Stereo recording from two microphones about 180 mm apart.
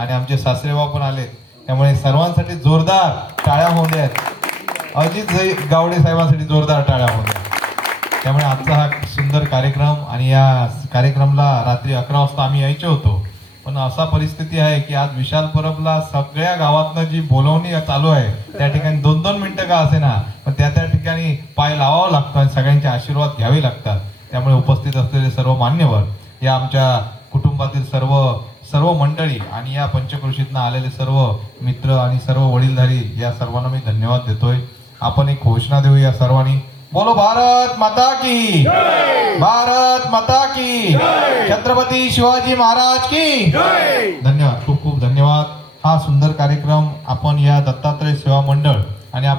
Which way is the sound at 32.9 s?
15° left (ahead or behind).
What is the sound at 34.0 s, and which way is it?
Speech, 15° left (ahead or behind).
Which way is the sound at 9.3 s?
15° left (ahead or behind).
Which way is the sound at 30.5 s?
15° left (ahead or behind).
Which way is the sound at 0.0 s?
15° left (ahead or behind).